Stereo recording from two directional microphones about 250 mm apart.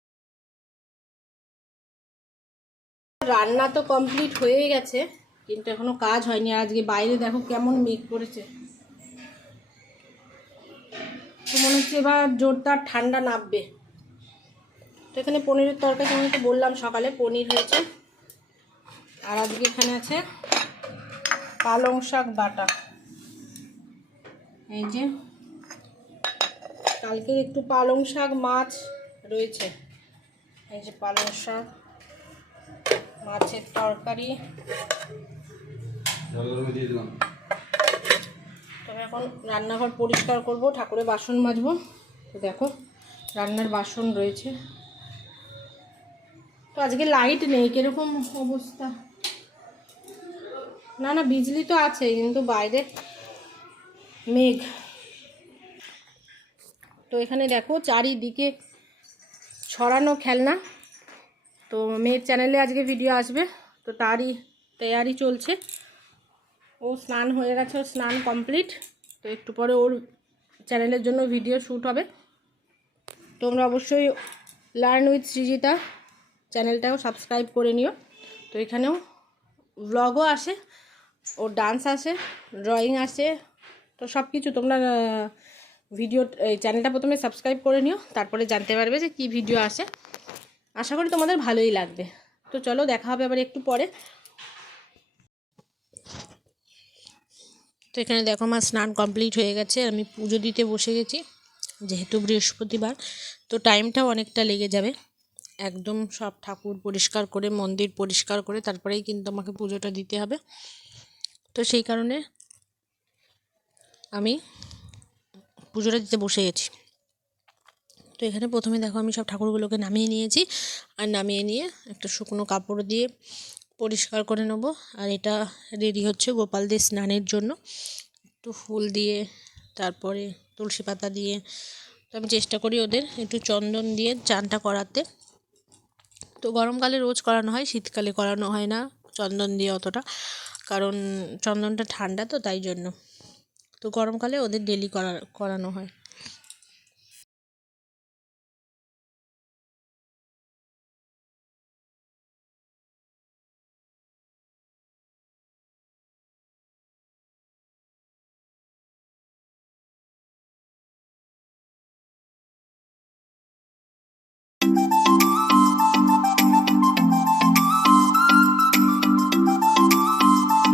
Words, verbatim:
রান্না তো কমপ্লিট হয়ে গেছে, কিন্তু এখনো কাজ হয়নি। আজকে বাইরে দেখো কেমন মেঘ করেছে, তো মনে হচ্ছে এবার জোরদার ঠান্ডা নামবে। তো এখানে পনিরের তরকারি আমি তো বললাম সকালে পনির হয়েছে, আর আজকে এখানে আছে পালং শাক বাটা। এই যে কালকের একটু পালং শাক মাছ রয়েছে, এই যে পালং শাক মাছের তরকারি। তবে এখন রান্নাঘর পরিষ্কার করব, ঠাকুরের বাসন মাজবো। তো দেখো রান্নার বাসন রয়েছে। তো আজকে লাইট নেই, কিরকম অবস্থা। না না বিজলি তো আছে, কিন্তু বাইরে মেঘ। তো এখানে দেখো চারিদিকে ছড়ানো খেলনা। তো মেয়ের চ্যানেলে আজকে ভিডিও আসবে, তো তারই তৈয়ারি চলছে। ও স্নান হয়ে গেছে, ও স্নান কমপ্লিট। তো একটু পরে ওর চ্যানেলের জন্য ভিডিও শ্যুট হবে। তোমরা অবশ্যই লার্ন উইথ সৃজিতা চ্যানেলটাও সাবস্ক্রাইব করে নিও। তো এখানেও ব্লগও আসে, ও ডান্স আসে, ড্রয়িং আসে, তো সব কিছু তোমরা ভিডিও এই চ্যানেলটা প্রথমে সাবস্ক্রাইব করে নিও, তারপরে জানতে পারবে যে কি ভিডিও আসে। আশা করি তোমাদের ভালোই লাগবে। তো চলো দেখা হবে আবার একটু পরে। তো এখানে দেখো আমার স্নান কমপ্লিট হয়ে গেছে, আমি পুজো দিতে বসে গেছি। যেহেতু বৃহস্পতিবার, তো টাইমটাও অনেকটা লেগে যাবে। একদম সব ঠাকুর পরিষ্কার করে, মন্দির পরিষ্কার করে তারপরেই কিন্তু আমাকে পুজোটা দিতে হবে। তো সেই কারণে আমি পুজোটা দিতে বসে গেছি। তো এখানে প্রথমে দেখো আমি সব ঠাকুরগুলোকে নামিয়ে নিয়েছি, আর নামিয়ে নিয়ে একটা শুকনো কাপড় দিয়ে পরিষ্কার করে নেব। আর এটা রেডি হচ্ছে গোপালদের স্নানের জন্য। একটু ফুল দিয়ে, তারপরে তুলসী পাতা দিয়ে, তো আমি চেষ্টা করি ওদের একটু চন্দন দিয়ে চানটা করাতে। তো গরমকালে রোজ করানো হয়, শীতকালে করানো হয় না চন্দন দিয়ে অতটা, কারণ চন্দনটা ঠান্ডা তো তাই জন্য। তো গরমকালে ওদের ডেলি করা করানো হয়।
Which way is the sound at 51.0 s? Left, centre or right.
Centre.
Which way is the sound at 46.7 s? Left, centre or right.
Centre.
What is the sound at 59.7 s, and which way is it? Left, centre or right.
A woman's voice, centre.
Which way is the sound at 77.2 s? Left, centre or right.
Centre.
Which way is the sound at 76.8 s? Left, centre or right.
Left.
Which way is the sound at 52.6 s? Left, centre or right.
Centre.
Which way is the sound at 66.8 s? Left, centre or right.
Right.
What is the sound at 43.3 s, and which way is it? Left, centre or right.
A woman's voice, centre.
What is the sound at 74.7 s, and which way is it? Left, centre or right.
Speech, left.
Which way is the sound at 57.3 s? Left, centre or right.
Right.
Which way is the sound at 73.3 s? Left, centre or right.
Centre.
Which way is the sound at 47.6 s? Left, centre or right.
Left.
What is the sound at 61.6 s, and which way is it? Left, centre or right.
A woman's voice, centre.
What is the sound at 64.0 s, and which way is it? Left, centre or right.
Speech, centre.